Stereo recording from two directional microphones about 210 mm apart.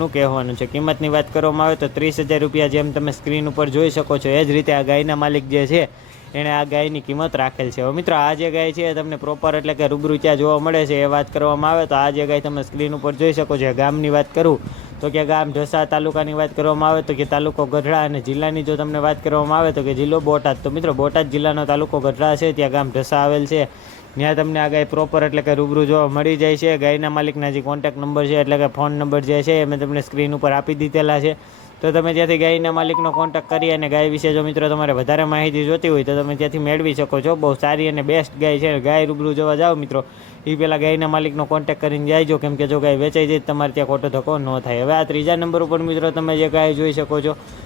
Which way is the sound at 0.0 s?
30° left (ahead or behind).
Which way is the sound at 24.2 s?
35° left (ahead or behind).